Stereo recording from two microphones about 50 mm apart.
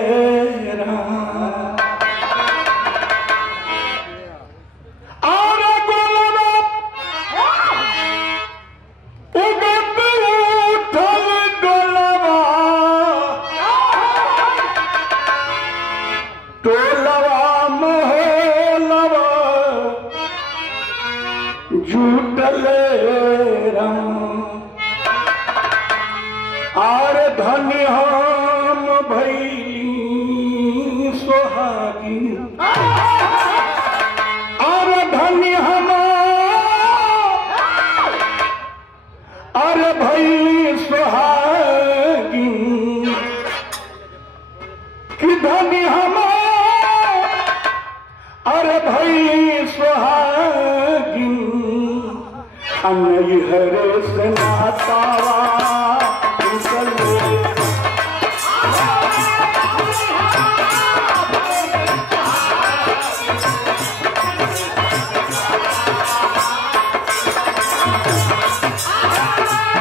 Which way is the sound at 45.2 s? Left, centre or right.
Left.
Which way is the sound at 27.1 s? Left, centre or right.
Left.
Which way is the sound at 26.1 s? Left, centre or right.
Right.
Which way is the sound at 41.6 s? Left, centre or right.
Left.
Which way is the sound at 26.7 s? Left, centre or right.
Left.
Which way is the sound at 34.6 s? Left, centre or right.
Left.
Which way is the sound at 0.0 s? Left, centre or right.
Left.